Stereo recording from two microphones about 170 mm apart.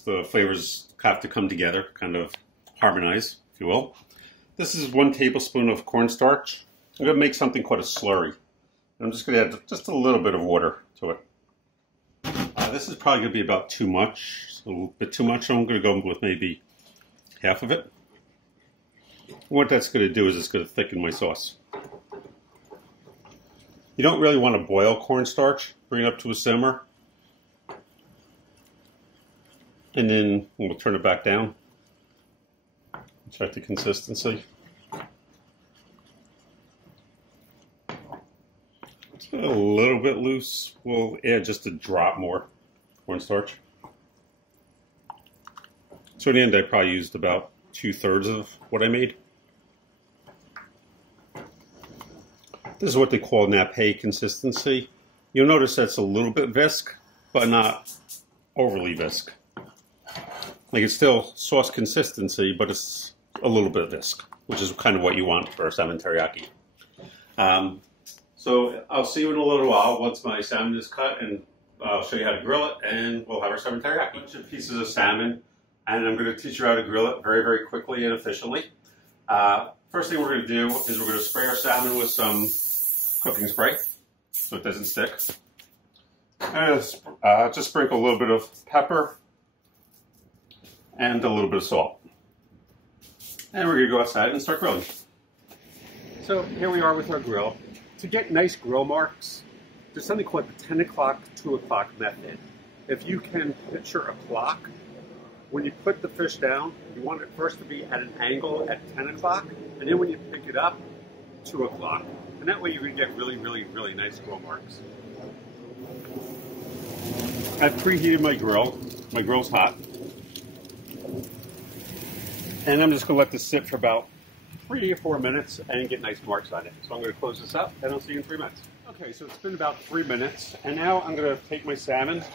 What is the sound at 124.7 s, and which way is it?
Speech, 35° right (ahead or behind).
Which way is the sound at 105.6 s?
20° right (ahead or behind).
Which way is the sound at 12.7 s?
40° right (ahead or behind).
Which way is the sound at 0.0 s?
45° right (ahead or behind).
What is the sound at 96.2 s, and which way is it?
Speech, 25° right (ahead or behind).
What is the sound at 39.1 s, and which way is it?
Speech, 45° right (ahead or behind).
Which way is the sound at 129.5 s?
30° right (ahead or behind).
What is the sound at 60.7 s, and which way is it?
Speech, 45° right (ahead or behind).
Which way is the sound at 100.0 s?
20° right (ahead or behind).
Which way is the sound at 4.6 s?
50° right (ahead or behind).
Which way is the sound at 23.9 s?
30° right (ahead or behind).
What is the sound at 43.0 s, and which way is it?
Speech, 35° right (ahead or behind).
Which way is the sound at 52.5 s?
40° right (ahead or behind).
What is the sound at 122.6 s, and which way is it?
Speech, 55° right (ahead or behind).